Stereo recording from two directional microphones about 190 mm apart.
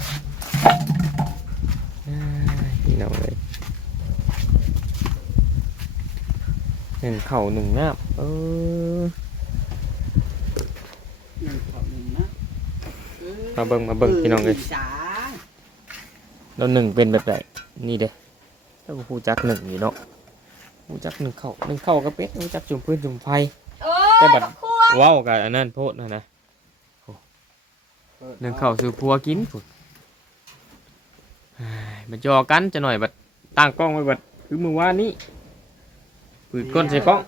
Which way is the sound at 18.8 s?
10° right (ahead or behind).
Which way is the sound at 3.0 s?
10° right (ahead or behind).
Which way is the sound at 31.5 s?
Centre (ahead or behind).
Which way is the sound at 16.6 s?
20° right (ahead or behind).